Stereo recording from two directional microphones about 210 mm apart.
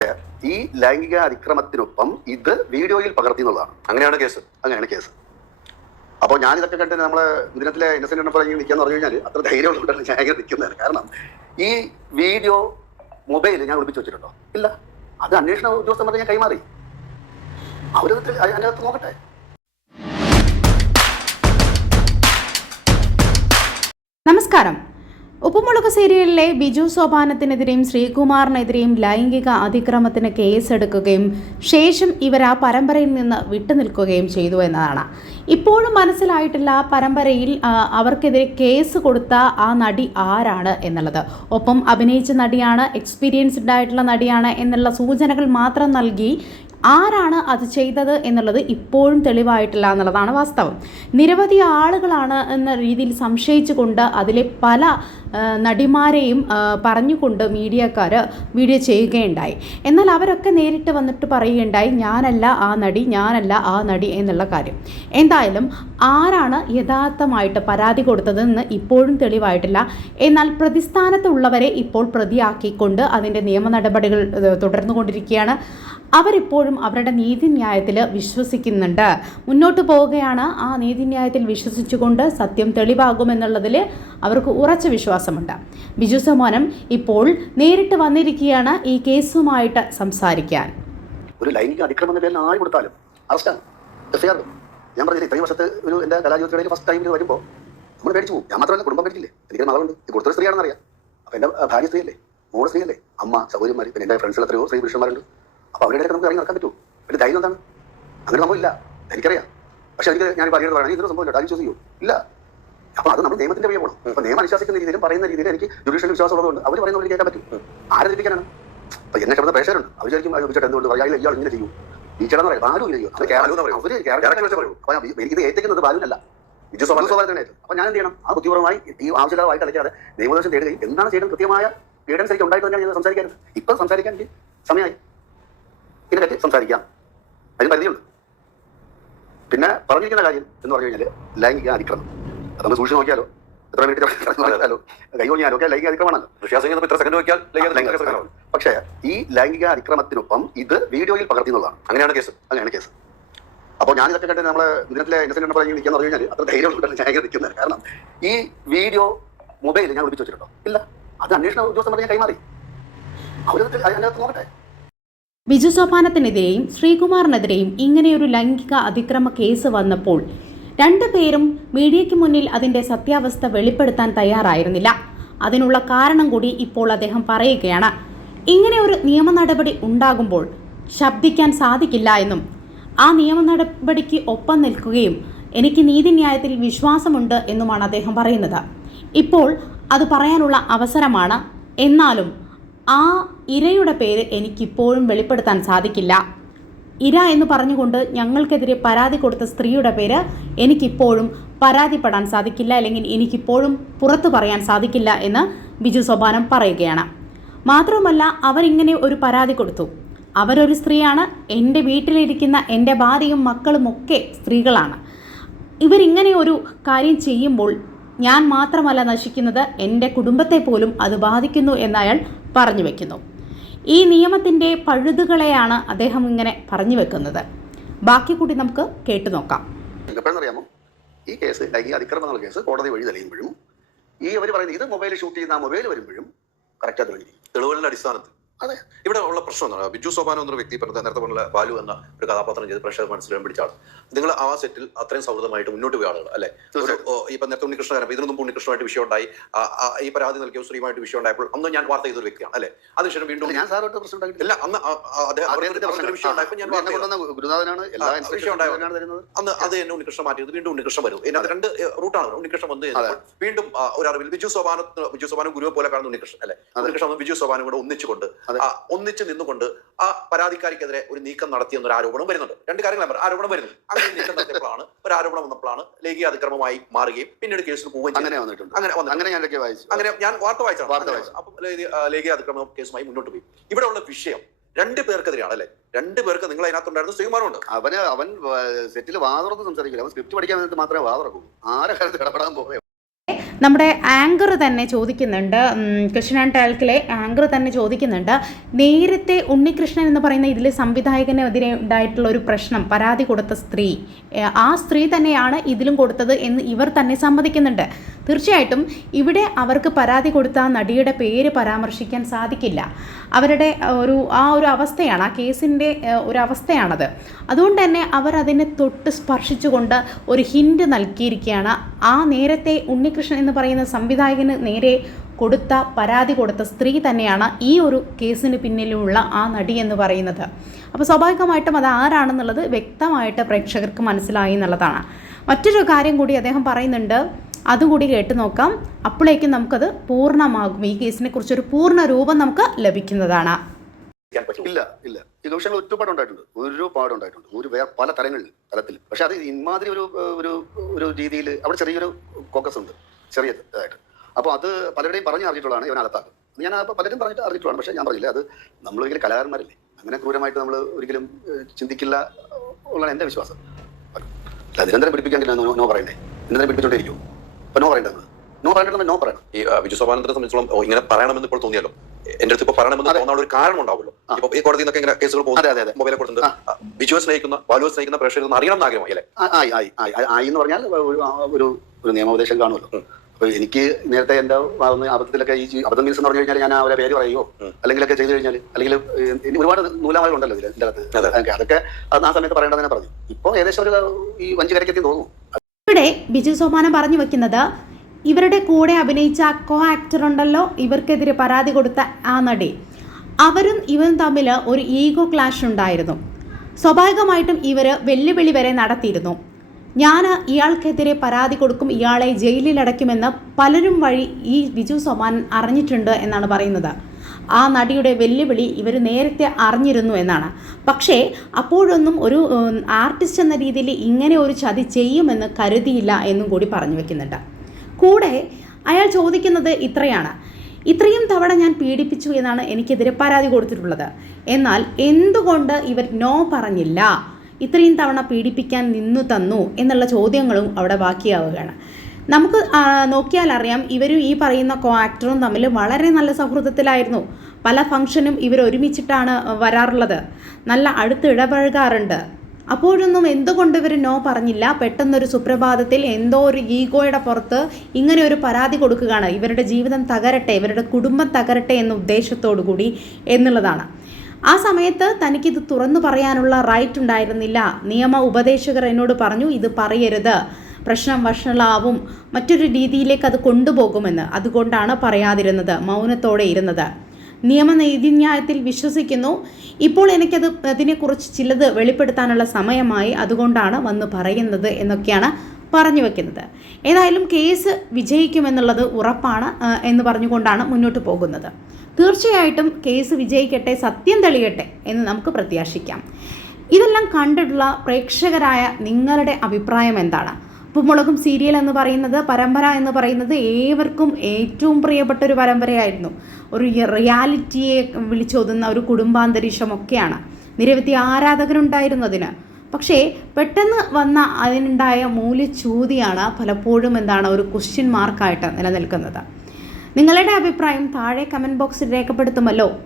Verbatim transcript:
ഈ ലൈംഗിക അതിക്രമത്തിനൊപ്പം ഇത് വീഡിയോയിൽ പകർത്തിയുള്ളതാണ്. അങ്ങനെയാണ് കേസ് അങ്ങനെയാണ് കേസ് അപ്പോൾ ഞാനിതൊക്കെ കണ്ട് നമ്മളെ ദിനത്തിലെ ഇന്നസെന്റ് നമ്പർ ഇങ്ങനെ നിൽക്കാന്ന് പറഞ്ഞു കഴിഞ്ഞാൽ അത്ര ധൈര്യമുള്ളതുകൊണ്ടാണ് ഞാൻ ഇങ്ങനെ നിൽക്കുന്നത്. കാരണം ഈ വീഡിയോ മൊബൈൽ ഞാൻ ഒളിപ്പിച്ച് വെച്ചിട്ടുണ്ടോ? ഇല്ല. അത് അന്വേഷണ ഉദ്യോഗസ്ഥന്മാരെ ഞാൻ കൈമാറി, അവരത് അതിനകത്ത് നോക്കട്ടെ. നമസ്കാരം. ഉപ്പുമുളക് സീരിയലിലെ ബിജു സോപാനത്തിനെതിരെയും ശ്രീകുമാറിനെതിരെയും ലൈംഗിക അതിക്രമത്തിന് കേസെടുക്കുകയും ശേഷം ഇവർ ആ പരമ്പരയിൽ നിന്ന് വിട്ടുനിൽക്കുകയും ചെയ്തു എന്നതാണ്. ഇപ്പോഴും മനസ്സിലായിട്ടില്ല പരമ്പരയിൽ അവർക്കെതിരെ കേസ് കൊടുത്ത ആ നടി ആരാണ് എന്നുള്ളത്. ഒപ്പം അഭിനയിച്ച നടിയാണ്, എക്സ്പീരിയൻസ്ഡ് ആയിട്ടുള്ള നടിയാണ് എന്നുള്ള സൂചനകൾ മാത്രം നൽകി ആരാണ് അത് ചെയ്തത് എന്നുള്ളത് ഇപ്പോഴും തെളിവായിട്ടില്ല എന്നുള്ളതാണ് വാസ്തവം. നിരവധി ആളുകളാണ് എന്ന രീതിയിൽ സംശയിച്ചുകൊണ്ട് അതിലെ പല നടിമാരെയും പറഞ്ഞുകൊണ്ട് മീഡിയക്കാർ വീഡിയോ ചെയ്യുകയുണ്ടായി. എന്നാൽ അവരൊക്കെ നേരിട്ട് വന്നിട്ട് പറയുകയുണ്ടായി, ഞാനല്ല ആ നടി, ഞാനല്ല ആ നടി എന്നുള്ള കാര്യം. എന്തായാലും ആരാണ് യഥാർത്ഥമായിട്ട് പരാതി കൊടുത്തതെന്ന് ഇപ്പോഴും തെളിവായിട്ടില്ല. എന്നാൽ പ്രതിസ്ഥാനത്തുള്ളവരെ ഇപ്പോൾ പ്രതിയാക്കിക്കൊണ്ട് അതിൻ്റെ നിയമ നടപടികൾ തുടർന്നുകൊണ്ടിരിക്കുകയാണ്. അവരിപ്പോഴും അവരുടെ നീതിന്യായത്തിൽ വിശ്വസിക്കുന്നുണ്ട്, മുന്നോട്ട് പോവുകയാണ്. ആ നീതിന്യായത്തിൽ വിശ്വസിച്ചുകൊണ്ട് സത്യം തെളിവാകുമെന്നുള്ളതിൽ അവർക്ക് ഉറച്ച വിശ്വാസമുണ്ട്. ബിജു സോപാനം ഇപ്പോൾ നേരിട്ട് വന്നിരിക്കുകയാണ് ഈ കേസുമായിട്ട് സംസാരിക്കാൻ. ഒരു ലൈംഗിക അതിക്രമം എന്ന പേരിൽ ആര് കൊടുത്താലും അറസ്റ്റാണ്, എഫ്ഐആർ. ഞാൻ പറഞ്ഞില്ല, ഇത്രയും വർഷത്തെ ഒരു എൻ്റെ കലാജീവിതത്തിനിടയിൽ ഫസ്റ്റ് ടൈമിൽ വരുമ്പോൾ നമ്മൾ പേടിച്ചു പോകും. ഞാൻ മാത്രമല്ല, കുടുംബം പേടിച്ചില്ലേ? എനിക്ക് മകളുണ്ട്, കൊടുത്തൊരു സ്ത്രീയാണെന്ന് അറിയാം. അപ്പോൾ എൻ്റെ ഭാര്യ സ്ത്രീയല്ലേ, മോള് സ്ത്രീയല്ലേ, അമ്മ, സഹോദരിമാർ, പിന്നെ എൻ്റെ ഫ്രണ്ട്സിൽ എത്രയോ സ്ത്രീ പുരുഷന്മാരുണ്ട്. അപ്പോൾ അവരുടെ നമുക്ക് ഇറങ്ങി നടക്കാൻ പറ്റുമോ? പിന്നെ ധൈര്യം എന്താണ്? അങ്ങനെ സംഭവമില്ല, എനിക്കറിയാം. പക്ഷെ എനിക്ക് ഞാൻ പറയുന്നത് പറയണം, ഇതൊരു സംഭവമില്ല, അത് വിശ്വസിക്കൂ ഇല്ല. അപ്പോൾ അത് നമ്മൾ നിയമത്തിന്റെ വഴി പോകണം. അപ്പോൾ നിയമം അനുശാസിക്കുന്ന രീതിയിലും പറയുന്ന രീതിയിൽ എനിക്ക് ജുഡീഷ്യൽ വിശ്വാസം ഉള്ളതുകൊണ്ട് അവർ പറയുന്നവർ കേൾക്കാൻ പറ്റും. ആരെതിരിക്കാനാണ്? അപ്പോൾ എന്നെ കിടന്ന പ്രേക്ഷകരുണ്ട്, അവർ വിചാരിക്കും ചോദിച്ചിട്ട് എന്തുകൊണ്ട് പറയാം, ഇയാൾ ഇങ്ങനെ ചെയ്യും, ഈ ചേട്ടൻ പറയാം, ആരും ഇല്ല ചെയ്യും. അവർ അവർ ക്യാരക്ടർ പറയും. അപ്പോൾ എനിക്കിത് ഏറ്റിക്കുന്നത് ബാലുവിനല്ല, ബിജു സോപാനത്തിനായിട്ട്. അപ്പോൾ ഞാൻ എന്ത് ചെയ്യണം? ആ ബുദ്ധിപരമായി ഈ ആവശ്യമില്ലാതെ കളിക്കാതെ നിയമോപദേശം തേടുകയും എന്താണ് ചെയ്യുന്നത് കൃത്യമായ ഗൈഡൻസ് എനിക്ക് ഉണ്ടായിട്ട് തന്നെയാണ് സംസാരിക്കാറ്. ഇപ്പം സംസാരിക്കാൻ എനിക്ക് സമയമായി, ഇതിനെ പറ്റി സംസാരിക്കാം, അതിന് പരിധിയുണ്ട്. പിന്നെ പറഞ്ഞിരിക്കുന്ന കാര്യം എന്ന് പറഞ്ഞു കഴിഞ്ഞാൽ ലൈംഗിക അതിക്രമം. അത് നമ്മൾ സൂക്ഷിച്ച് നോക്കിയാലോ, എത്ര മിനിറ്റ് നോക്കിയാലോ, കൈ ഓങ്ങിയാലോ ഒക്കെ ലൈംഗിക അതിക്രമമാണല്ലോ. ഇത്ര സെക്കൻഡ് നോക്കിയാൽ ലൈംഗിക. പക്ഷേ ഈ ലൈംഗിക അതിക്രമത്തിനൊപ്പം ഇത് വീഡിയോയിൽ പകർത്തിയുള്ളതാണ്. അങ്ങനെയാണ് കേസ് അങ്ങനെയാണ് കേസ് അപ്പോൾ ഞാനിതൊക്കെ കണ്ട് നമ്മളെ ദിനത്തിലെ ഇന്നസെന്റ് നമ്പർ ഇങ്ങനെ നിൽക്കാന്ന് പറഞ്ഞു കഴിഞ്ഞാൽ അത്ര ധൈര്യമുള്ളതുകൊണ്ടാണ് ഞാൻ ഇങ്ങനെ നിൽക്കുന്നത്. കാരണം ഈ വീഡിയോ മൊബൈൽ ഞാൻ ഒളിപ്പിച്ച് വെച്ചിട്ടുണ്ടോ? ഇല്ല. അത് അന്വേഷണ ഉദ്യോഗസ്ഥന്മാരെ ഞാൻ കൈമാറി, അവരത് അതിനകത്ത് നോക്കട്ടെ. ബിജു സോപാനത്തിനെതിരെയും ശ്രീകുമാറിനെതിരെയും ഇങ്ങനെയൊരു ലൈംഗിക അതിക്രമ കേസ് വന്നപ്പോൾ രണ്ടുപേരും മീഡിയയ്ക്ക് മുന്നിൽ അതിൻ്റെ സത്യാവസ്ഥ വെളിപ്പെടുത്താൻ തയ്യാറായിരുന്നില്ല. അതിനുള്ള കാരണം കൂടി ഇപ്പോൾ അദ്ദേഹം പറയുകയാണ്. ഇങ്ങനെ ഒരു നിയമ നടപടി ഉണ്ടാകുമ്പോൾ ശബ്ദിക്കാൻ സാധിക്കില്ല എന്നും ആ നിയമ നടപടിക്ക് ഒപ്പം നിൽക്കുകയും എനിക്ക് നീതിന്യായത്തിൽ വിശ്വാസമുണ്ട് എന്നുമാണ് അദ്ദേഹം പറയുന്നത്. ഇപ്പോൾ അത് പറയാനുള്ള അവസരമാണ്. എന്നാലും ആ ഇരയുടെ പേര് എനിക്കിപ്പോഴും വെളിപ്പെടുത്താൻ സാധിക്കില്ല. ഇര എന്ന് പറഞ്ഞുകൊണ്ട് ഞങ്ങൾക്കെതിരെ പരാതി കൊടുത്ത സ്ത്രീയുടെ പേര് എനിക്കിപ്പോഴും പരാതിപ്പെടാൻ സാധിക്കില്ല, അല്ലെങ്കിൽ എനിക്കിപ്പോഴും പുറത്തു പറയാൻ സാധിക്കില്ല എന്ന് ബിജു സോപാനം പറയുകയാണ്. മാത്രവുമല്ല, അവരിങ്ങനെ ഒരു പരാതി കൊടുത്തു. അവരൊരു സ്ത്രീയാണ്, എൻ്റെ വീട്ടിലിരിക്കുന്ന എൻ്റെ ഭാര്യയും മക്കളും ഒക്കെ സ്ത്രീകളാണ്. ഇവരിങ്ങനെ ഒരു കാര്യം ചെയ്യുമ്പോൾ ഞാൻ മാത്രമല്ല നശിക്കുന്നത്, എൻ്റെ കുടുംബത്തെ പോലും അത് ബാധിക്കുന്നു എന്നയാൾ പറഞ്ഞു വെക്കുന്നു. ഈ നിയമത്തിൻ്റെ പഴുതുകളെയാണ് അദ്ദേഹം ഇങ്ങനെ പറഞ്ഞു വെക്കുന്നത്. ബാക്കി കൂടി നമുക്ക് കേട്ടു നോക്കാം. എപ്പോഴെന്നറിയാമോ, ഈ കേസ് ലൈംഗിക അതിക്രമം എന്നുള്ള കേസ് കോടതി വഴി തെളിയുമ്പോഴും ഈ അവർ പറയുന്നത് ഇത് മൊബൈൽ ഷൂട്ട് ചെയ്യുന്ന ആ മൊബൈൽ വരുമ്പോഴും കറക്റ്റാ തെളിഞ്ഞു തെളിവുകളുടെ അടിസ്ഥാനത്തിൽ. അതെ, ഇവിടെ ഉള്ള പ്രശ്നം എന്താണ്? ബിജു സോപാനം എന്നൊരു വ്യക്തി നേരത്തെ പറഞ്ഞ ബാലു എന്ന ഒരു കഥാപാത്രം ചെയ്ത് പ്രേക്ഷകർ മനസ്സിലാൻ പിടിച്ചാണ്. നിങ്ങൾ ആ സെറ്റിൽ അത്രയും സൗഹൃദമായിട്ട് മുന്നോട്ട് പോയ ആളുകൾ അല്ലെ? ഇപ്പൊ നേരത്തെ ഉണ്ണികൃഷ്ണൻ, ഇതിനു മുമ്പ് ഉണ്ണികൃഷ്ണമായിട്ട് വിഷയം ഉണ്ടായി, ഈ പരാതി നൽകിയ സ്ത്രീയുമായിട്ട് വിഷയം ഉണ്ടായപ്പോൾ അന്ന് ഞാൻ വാർത്ത ചെയ്തൊരു വ്യക്തിയാണ് അല്ലെ? അതിനുശേഷം വീണ്ടും ഞാൻ സാറായിട്ട് പ്രശ്നം ഉണ്ടായിട്ടില്ല. അന്ന് വിഷയം ഉണ്ടായപ്പോൾ ഞാൻ വിഷയം ഉണ്ടായിരുന്നു. അന്ന് അത് എന്നെ ഉണ്ണികൃഷ്ണൻ മാറ്റിയത്, വീണ്ടും ഉണ്ണികൃഷ്ണൻ വരും. ഇതിനകത്ത് രണ്ട് റൂട്ടാണ്. ഉണ്ണികൃഷ്ണൻ വന്നു വീണ്ടും ഒരു അറിവിൽ ബിജു സോപാനം ബിജു സോപാനം ഗുരുവെ പോലെ കാണുന്ന ഉണ്ണികൃഷ്ണൻ അല്ലെ? ഉണ്ണികൃഷ്ണൻ ബിജു സോപാനം കൂടെ ഒന്നിച്ചുകൊണ്ട് ഒന്നിച്ച് നിന്നുകൊണ്ട് ആ പരാതിക്കാരിക്കെതിരെ ഒരു നീക്കം നടത്തിയെന്നൊരു ആരോപണം വരുന്നുണ്ട്. രണ്ട് കാര്യങ്ങൾ ആരോപണം വരുന്നു. അങ്ങനെ നീക്കം നടത്തിയപ്പോഴാണ് ഒരു ആരോപണം വന്നപ്പോൾ ആണ് ലൈംഗിക അതിക്രമമായി മാറുകയും പിന്നീട് കേസിൽ പോവുകയും അങ്ങനെ വന്നിട്ടുണ്ട്. അങ്ങനെ അങ്ങനെ ഞാൻ വായിച്ചു അങ്ങനെ ഞാൻ വാർത്ത വായിച്ചാണ് വാർത്ത വായിച്ചു അപ്പം ലൈംഗിക അതിക്രമ കേസുമായി മുന്നോട്ട് പോയി. ഇവിടെ ഉള്ള വിഷയം രണ്ടു പേർക്കെതിരെയാണ് അല്ലെ? രണ്ടു പേർക്ക് നിങ്ങൾ അതിനകത്തുണ്ടായിരുന്നു ശ്രീകുമാറുണ്ട്. അവന് അവൻ സെറ്റിൽ വാതുറന്ന് സംസാരിക്കില്ല, അവൻ സ്ക്രിപ്റ്റ് പഠിക്കാൻ വേണ്ടി മാത്രമേ വാതുറക്കൂ. ആരെ കാര്യത്തിൽ ഇടപെടാൻ പോകും. നമ്മുടെ ആങ്കർ തന്നെ ചോദിക്കുന്നുണ്ട്, കൃഷ്ണൻ ടാൽക്കിലെ ആങ്കർ തന്നെ ചോദിക്കുന്നുണ്ട്, നേരത്തെ ഉണ്ണികൃഷ്ണൻ എന്ന് പറയുന്ന ഇതിലെ സംവിധായകനെതിരെ ഉണ്ടായിട്ടുള്ള ഒരു പ്രശ്നം, പരാതി കൊടുത്ത സ്ത്രീ, ആ സ്ത്രീ തന്നെയാണ് ഇതിലും കൊടുത്തത് എന്ന് ഇവർ തന്നെ സമ്മതിക്കുന്നുണ്ട്. തീർച്ചയായിട്ടും ഇവിടെ അവർക്ക് പരാതി കൊടുത്ത നടിയുടെ പേര് പരാമർശിക്കാൻ സാധിക്കില്ല. അവരുടെ ഒരു ആ ഒരു അവസ്ഥയാണ്, ആ കേസിൻ്റെ ഒരു അവസ്ഥയാണത്. അതുകൊണ്ട് തന്നെ അവർ അതിനെ തൊട്ട് സ്പർശിച്ചുകൊണ്ട് ഒരു ഹിൻഡ് നൽകിയിരിക്കുകയാണ്. ആ നേരത്തെ ഉണ്ണികൃഷ്ണൻ എന്ന് പറയുന്ന സംവിധായകന് നേരെ കൊടുത്ത പരാതി കൊടുത്ത സ്ത്രീ തന്നെയാണ് ഈ ഒരു കേസിന് പിന്നിലുള്ള ആ നടി എന്ന് പറയുന്നത്. അപ്പോൾ സ്വാഭാവികമായിട്ടും അത് ആരാണെന്നുള്ളത് വ്യക്തമായിട്ട് പ്രേക്ഷകർക്ക് മനസ്സിലായി എന്നുള്ളതാണ്. മറ്റൊരു കാര്യം കൂടി അദ്ദേഹം പറയുന്നുണ്ട്, അതുകൂടി കേട്ട് നോക്കാം. അപ്പോഴേക്കും നമുക്കത് പൂർണ്ണമാകും, ഈ കേസിനെ കുറിച്ചൊരു പൂർണ്ണ രൂപം നമുക്ക് ലഭിക്കുന്നതാണ്. ഇല്ല ഇല്ല ഈ ദോഷങ്ങൾ ഒരുപാട് ഉണ്ടായിട്ടുണ്ട്, ഒരുപാട് ഉണ്ടായിട്ടുണ്ട്, ഒരു വേറെ പല തലങ്ങളിൽ തലത്തിൽ. പക്ഷെ അത് ഇമാതിരി ഒരു ഒരു ഒരു രീതിയിൽ അവിടെ ചെറിയൊരു ഫോക്കസ് ഉണ്ട്, ചെറിയതായിട്ട്. അപ്പോൾ അത് പലരുടെയും പറഞ്ഞ് അറിഞ്ഞിട്ടുള്ളതാണ് ഇവൻ അകത്താക്കും. ഞാൻ അപ്പോൾ പലരും പറഞ്ഞിട്ട് അറിഞ്ഞിട്ടുള്ളതാണ്. പക്ഷേ ഞാൻ പറഞ്ഞില്ല, അത് നമ്മളൊരിക്കലും കലാകാരന്മാരല്ലേ, അങ്ങനെ ക്രൂരമായിട്ട് നമ്മൾ ഒരിക്കലും ചിന്തിക്കില്ല ഉള്ളതാണ് എൻ്റെ വിശ്വാസം. അല്ല നിരന്തരം പിടിപ്പിക്കാൻ നോ നോ പറയണ്ടേ, നിരന്തരം പിടിപ്പിച്ചോണ്ടിരിക്കും. അപ്പോൾ നോ പറയേണ്ടത് നോ പറയേണ്ടത് നോ പറയണം. ഈ വിജു സോപാനത്തിനെ സംബന്ധിച്ചോളം ഇങ്ങനെ പറയണമെന്ന് ഇപ്പോൾ തോന്നിയല്ലോ, എന്റെ അടുത്ത് ഇപ്പൊ പറയണമെന്ന് തോന്നാനുള്ള ഒരു കാരണം ഉണ്ടാവുമല്ലോ. ഇപ്പൊ ഈ കോടതി നിന്നൊക്കെ ഇങ്ങനെ കേസുകൾ പോകുന്നത് മൊബൈലെ കൊടുത്തിട്ട് ബിജുവെ സ്നേഹിക്കുന്ന ബാലുവെ സ്നേഹിക്കുന്ന പ്രേക്ഷകർ അറിയണം എന്ന് ആഗ്രഹമായി അല്ലേ? ആയി ആയി ആയി എന്ന് പറഞ്ഞാൽ ഒരു ഒരു നിയമോപദേശം കാണുമല്ലോ. അപ്പൊ എനിക്ക് നേരത്തെ എന്റെ അബദ്ധത്തിലൊക്കെ ഈ അബദ്ധം മീൻസ് എന്ന് പറഞ്ഞു കഴിഞ്ഞാൽ ഞാൻ അവരെ പേര് പറയുമോ അല്ലെങ്കിലൊക്കെ ചെയ്തു കഴിഞ്ഞാൽ അല്ലെങ്കിൽ ഒരുപാട് നൂലാമകളുണ്ടല്ലോ ഇതിൽ എന്റെ അകത്ത്, അതൊക്കെ ആ സമയത്ത് പറയേണ്ടതെന്ന് പറഞ്ഞു. ഇപ്പൊ ഏകദേശം ഒരു ഈ വഞ്ചിക്കരയ്ക്കെത്തി തോന്നുന്നു. ഇവിടെ ബിജു സോപാനം പറഞ്ഞു വെക്കുന്നത്, ഇവരുടെ കൂടെ അഭിനയിച്ച കോ ആക്ടർ ഉണ്ടല്ലോ, ഇവർക്കെതിരെ പരാതി കൊടുത്ത ആ നടി, അവരും ഇവരും തമ്മിൽ ഒരു ഈഗോ ക്ലാഷ് ഉണ്ടായിരുന്നു. സ്വാഭാവികമായിട്ടും ഇവർ വെല്ലുവിളി വരെ നടത്തിയിരുന്നു. ഞാൻ ഇയാൾക്കെതിരെ പരാതി കൊടുക്കും, ഇയാളെ ജയിലിലടയ്ക്കുമെന്ന് പലരും വഴി ഈ ബിജു സോപാനൻ അറിഞ്ഞിട്ടുണ്ട് എന്നാണ് പറയുന്നത്. ആ നടിയുടെ വെല്ലുവിളി ഇവർ നേരത്തെ അറിഞ്ഞിരുന്നു എന്നാണ്. പക്ഷേ അപ്പോഴൊന്നും ഒരു ആർട്ടിസ്റ്റ് എന്ന രീതിയിൽ ഇങ്ങനെ ഒരു ചതി ചെയ്യുമെന്ന് കരുതിയില്ല എന്നും കൂടി പറഞ്ഞു വെക്കുന്നുണ്ട്. കൂടെ അയാൾ ചോദിക്കുന്നത് ഇത്രയാണ്, ഇത്രയും തവണ ഞാൻ പീഡിപ്പിച്ചു എന്നാണ് എനിക്കെതിരെ പരാതി കൊടുത്തിട്ടുള്ളത്, എന്നാൽ എന്തുകൊണ്ട് ഇവർ നോ പറഞ്ഞില്ല, ഇത്രയും തവണ പീഡിപ്പിക്കാൻ നിന്നു തന്നു എന്നുള്ള ചോദ്യങ്ങളും അവിടെ ബാക്കിയാവുകയാണ്. നമുക്ക് നോക്കിയാൽ അറിയാം, ഇവരും ഈ പറയുന്ന കോ ആക്ടറും തമ്മിൽ വളരെ നല്ല സൗഹൃദത്തിലായിരുന്നു. പല ഫംഗ്ഷനും ഇവർ ഒരുമിച്ചിട്ടാണ് വരാറുള്ളത്, നല്ല അടുത്ത് ഇടപഴകാറുണ്ട്. അപ്പോഴൊന്നും എന്തുകൊണ്ട് ഇവർ നോ പറഞ്ഞില്ല? പെട്ടെന്നൊരു സുപ്രഭാതത്തിൽ എന്തോ ഒരു ഈഗോയുടെ പുറത്ത് ഇങ്ങനെ ഒരു പരാതി കൊടുക്കുകയാണ്, ഇവരുടെ ജീവിതം തകരട്ടെ, ഇവരുടെ കുടുംബം തകരട്ടെ എന്ന ഉദ്ദേശത്തോടു കൂടി എന്നുള്ളതാണ്. ആ സമയത്ത് തനിക്കിത് തുറന്നു പറയാനുള്ള റൈറ്റ് ഉണ്ടായിരുന്നില്ല. നിയമ ഉപദേശകർ എന്നോട് പറഞ്ഞു, ഇത് പറയരുത്, പ്രശ്നം വഷളാവും, മറ്റൊരു രീതിയിലേക്ക് അത് കൊണ്ടുപോകുമെന്ന്. അതുകൊണ്ടാണ് പറയാതിരുന്നത്, മൗനത്തോടെ ഇരുന്നത്. നിയമ നീതിന്യായത്തിൽ വിശ്വസിക്കുന്നു. ഇപ്പോൾ എനിക്കത് അതിനെക്കുറിച്ച് ചിലത് വെളിപ്പെടുത്താനുള്ള സമയമായി, അതുകൊണ്ടാണ് വന്ന് പറയുന്നത് എന്നൊക്കെയാണ് പറഞ്ഞു വെക്കുന്നത്. ഏതായാലും കേസ് വിജയിക്കുമെന്നുള്ളത് ഉറപ്പാണ് എന്ന് പറഞ്ഞുകൊണ്ടാണ് മുന്നോട്ട് പോകുന്നത്. തീർച്ചയായിട്ടും കേസ് വിജയിക്കട്ടെ, സത്യം തെളിയട്ടെ എന്ന് നമുക്ക് പ്രത്യാശിക്കാം. ഇതെല്ലാം കണ്ടിട്ടുള്ള പ്രേക്ഷകരായ നിങ്ങളുടെ അഭിപ്രായം എന്താണ്? ഉപ്പുമുളകും സീരിയൽ എന്ന് പറയുന്നത്, പരമ്പര എന്ന് പറയുന്നത് ഏവർക്കും ഏറ്റവും പ്രിയപ്പെട്ട ഒരു പരമ്പരയായിരുന്നു. ഒരു റിയാലിറ്റിയെ വിളിച്ചോതുന്ന ഒരു കുടുംബാന്തരീക്ഷമൊക്കെയാണ്. നിരവധി ആരാധകരുണ്ടായിരുന്നു അതിന്. പക്ഷേ പെട്ടെന്ന് വന്ന അതിനുണ്ടായ മൂല്യച്യൂതിയാണ് പലപ്പോഴും എന്താണ് ഒരു ക്വസ്റ്റ്യൻ മാർക്കായിട്ട് നിലനിൽക്കുന്നത്. നിങ്ങളുടെ അഭിപ്രായം താഴെ കമൻറ്റ് ബോക്സിൽ രേഖപ്പെടുത്തുമല്ലോ.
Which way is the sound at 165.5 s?
5° left (ahead or behind).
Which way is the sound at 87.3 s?
25° left (ahead or behind).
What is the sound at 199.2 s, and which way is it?
A woman's voice, 10° left (ahead or behind).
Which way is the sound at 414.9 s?
15° left (ahead or behind).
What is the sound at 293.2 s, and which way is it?
A woman's voice, 5° right (ahead or behind).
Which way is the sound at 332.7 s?
5° left (ahead or behind).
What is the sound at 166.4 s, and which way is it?
A woman's voice, centre (ahead or behind).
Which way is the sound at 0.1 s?
45° right (ahead or behind).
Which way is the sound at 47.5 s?
5° left (ahead or behind).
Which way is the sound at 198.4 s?
30° left (ahead or behind).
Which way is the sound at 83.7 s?
25° left (ahead or behind).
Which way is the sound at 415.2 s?
5° right (ahead or behind).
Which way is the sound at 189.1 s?
10° left (ahead or behind).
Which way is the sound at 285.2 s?
45° right (ahead or behind).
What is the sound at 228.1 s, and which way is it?
A woman's voice, 10° left (ahead or behind).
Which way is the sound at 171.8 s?
5° left (ahead or behind).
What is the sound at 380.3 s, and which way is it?
Speech, 45° right (ahead or behind).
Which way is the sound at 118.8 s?
50° right (ahead or behind).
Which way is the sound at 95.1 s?
45° right (ahead or behind).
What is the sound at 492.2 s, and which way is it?
A woman's voice, 10° right (ahead or behind).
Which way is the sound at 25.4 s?
Centre (ahead or behind).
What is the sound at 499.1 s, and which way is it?
A woman's voice, 5° right (ahead or behind).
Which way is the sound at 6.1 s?
45° right (ahead or behind).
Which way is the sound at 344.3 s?
45° right (ahead or behind).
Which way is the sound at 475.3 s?
5° right (ahead or behind).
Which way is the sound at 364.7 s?
45° right (ahead or behind).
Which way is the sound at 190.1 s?
30° left (ahead or behind).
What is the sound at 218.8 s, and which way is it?
A woman's voice, 25° left (ahead or behind).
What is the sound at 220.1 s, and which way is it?
A woman's voice, 10° left (ahead or behind).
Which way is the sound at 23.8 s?
5° right (ahead or behind).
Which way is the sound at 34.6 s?
15° left (ahead or behind).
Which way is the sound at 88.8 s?
5° left (ahead or behind).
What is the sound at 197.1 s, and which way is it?
A woman's voice, 10° left (ahead or behind).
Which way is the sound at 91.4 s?
65° right (ahead or behind).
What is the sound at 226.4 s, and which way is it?
A woman's voice, 25° left (ahead or behind).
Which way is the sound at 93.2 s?
50° right (ahead or behind).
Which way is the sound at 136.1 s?
45° right (ahead or behind).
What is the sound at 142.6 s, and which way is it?
A man's voice, 45° right (ahead or behind).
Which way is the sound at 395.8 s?
5° right (ahead or behind).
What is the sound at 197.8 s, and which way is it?
A woman's voice, 10° left (ahead or behind).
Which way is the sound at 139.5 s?
45° right (ahead or behind).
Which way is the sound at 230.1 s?
45° right (ahead or behind).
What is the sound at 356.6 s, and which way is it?
A man's voice, 45° right (ahead or behind).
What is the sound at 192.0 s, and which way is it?
A woman's voice, 30° left (ahead or behind).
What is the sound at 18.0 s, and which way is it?
Speech, 45° right (ahead or behind).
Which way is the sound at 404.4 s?
5° right (ahead or behind).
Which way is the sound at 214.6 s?
10° left (ahead or behind).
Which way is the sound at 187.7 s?
30° left (ahead or behind).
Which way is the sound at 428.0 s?
10° right (ahead or behind).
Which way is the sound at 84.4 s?
5° left (ahead or behind).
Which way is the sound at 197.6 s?
30° left (ahead or behind).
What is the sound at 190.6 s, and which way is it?
A woman's voice, 5° left (ahead or behind).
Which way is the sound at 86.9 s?
5° left (ahead or behind).